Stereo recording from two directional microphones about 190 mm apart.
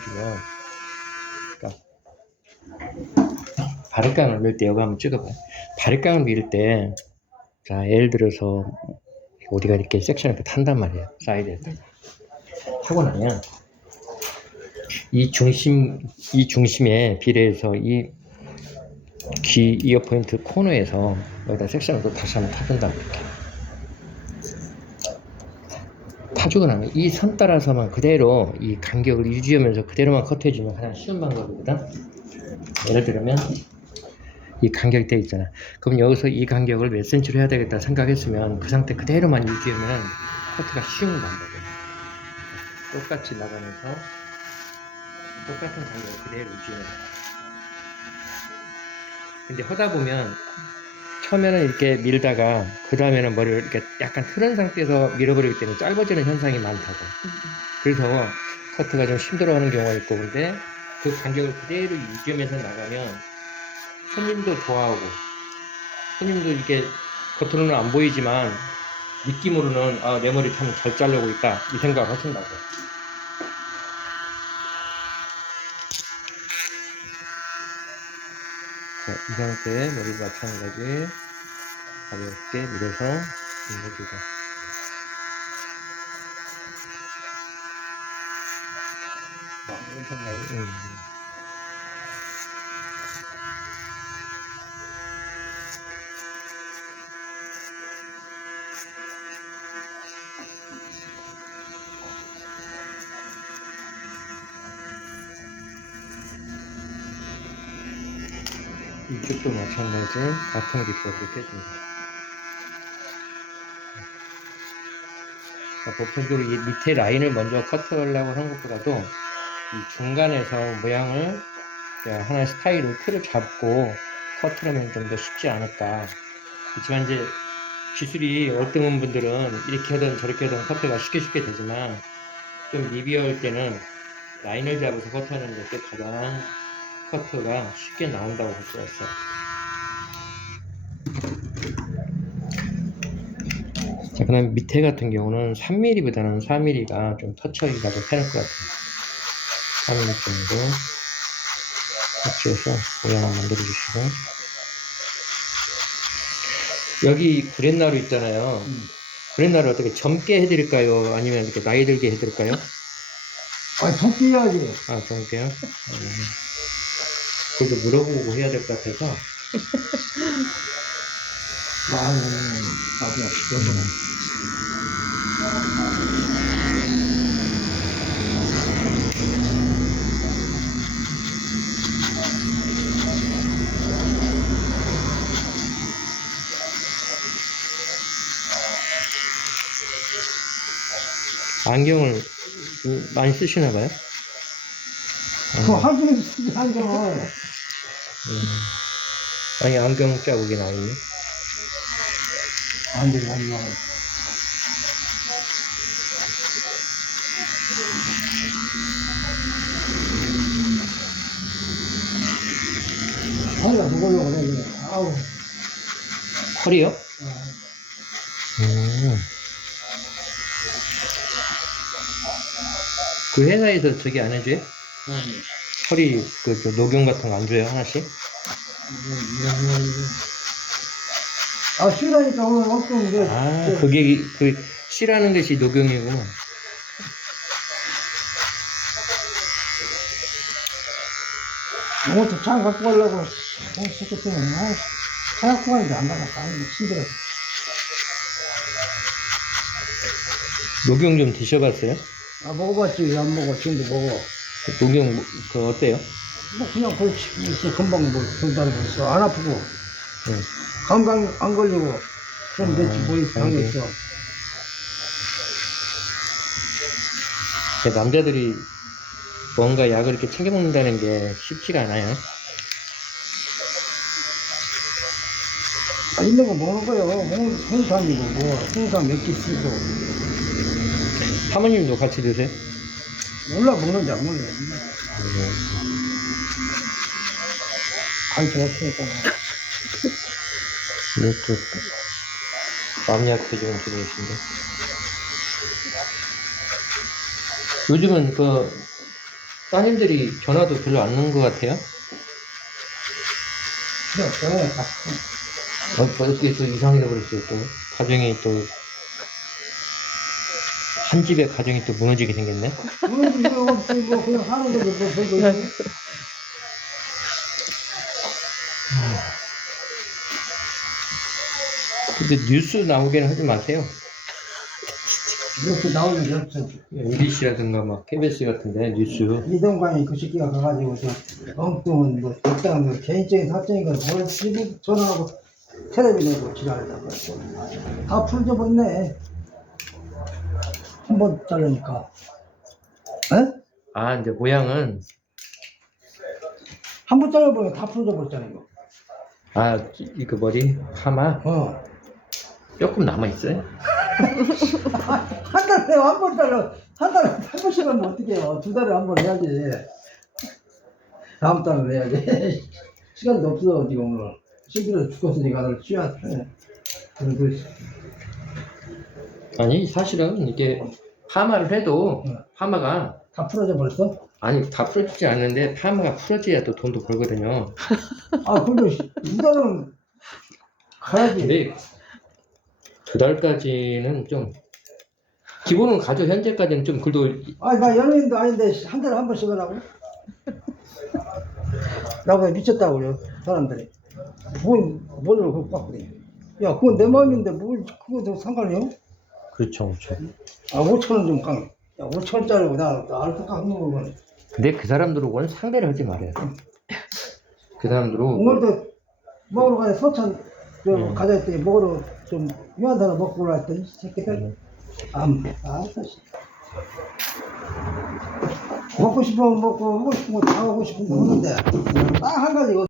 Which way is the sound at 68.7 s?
25° left (ahead or behind).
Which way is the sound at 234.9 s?
55° left (ahead or behind).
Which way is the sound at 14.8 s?
45° left (ahead or behind).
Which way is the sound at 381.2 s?
5° left (ahead or behind).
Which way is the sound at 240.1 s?
25° left (ahead or behind).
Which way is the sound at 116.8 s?
55° left (ahead or behind).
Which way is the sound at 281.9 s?
40° left (ahead or behind).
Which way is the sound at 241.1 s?
5° left (ahead or behind).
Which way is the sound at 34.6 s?
55° left (ahead or behind).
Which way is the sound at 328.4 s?
30° left (ahead or behind).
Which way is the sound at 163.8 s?
25° left (ahead or behind).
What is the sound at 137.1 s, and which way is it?
Speech, 45° left (ahead or behind).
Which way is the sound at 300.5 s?
30° left (ahead or behind).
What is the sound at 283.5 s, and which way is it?
Speech, 5° left (ahead or behind).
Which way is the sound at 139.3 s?
10° left (ahead or behind).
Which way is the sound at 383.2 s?
30° left (ahead or behind).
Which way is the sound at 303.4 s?
5° left (ahead or behind).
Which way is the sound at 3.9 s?
40° left (ahead or behind).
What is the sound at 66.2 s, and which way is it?
Speech, 45° left (ahead or behind).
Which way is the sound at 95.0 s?
10° left (ahead or behind).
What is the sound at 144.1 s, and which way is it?
Speech, 40° left (ahead or behind).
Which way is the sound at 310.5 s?
15° left (ahead or behind).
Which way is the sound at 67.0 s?
25° left (ahead or behind).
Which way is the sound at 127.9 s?
40° left (ahead or behind).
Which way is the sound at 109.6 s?
35° left (ahead or behind).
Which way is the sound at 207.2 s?
40° left (ahead or behind).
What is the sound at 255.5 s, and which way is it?
Speech, 35° left (ahead or behind).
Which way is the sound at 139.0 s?
25° left (ahead or behind).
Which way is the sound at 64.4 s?
55° left (ahead or behind).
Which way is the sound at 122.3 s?
50° left (ahead or behind).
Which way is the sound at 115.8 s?
15° left (ahead or behind).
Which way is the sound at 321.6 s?
15° left (ahead or behind).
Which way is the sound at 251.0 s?
40° left (ahead or behind).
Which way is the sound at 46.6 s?
15° left (ahead or behind).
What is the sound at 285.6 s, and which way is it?
Electric shaver, 20° left (ahead or behind).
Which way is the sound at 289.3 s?
10° left (ahead or behind).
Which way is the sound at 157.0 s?
50° left (ahead or behind).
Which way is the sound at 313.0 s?
5° left (ahead or behind).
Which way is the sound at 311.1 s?
45° left (ahead or behind).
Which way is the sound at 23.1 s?
55° left (ahead or behind).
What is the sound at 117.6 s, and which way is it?
Speech, 50° left (ahead or behind).